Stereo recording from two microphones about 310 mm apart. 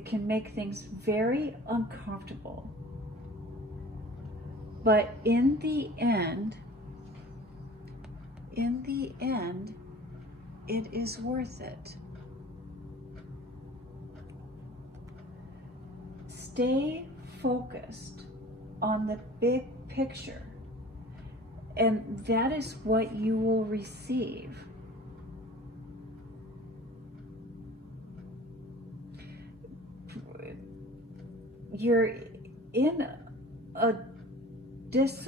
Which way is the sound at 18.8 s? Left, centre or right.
Right.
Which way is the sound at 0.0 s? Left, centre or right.
Right.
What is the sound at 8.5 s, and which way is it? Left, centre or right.
A woman's voice, right.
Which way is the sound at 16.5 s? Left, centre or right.
Right.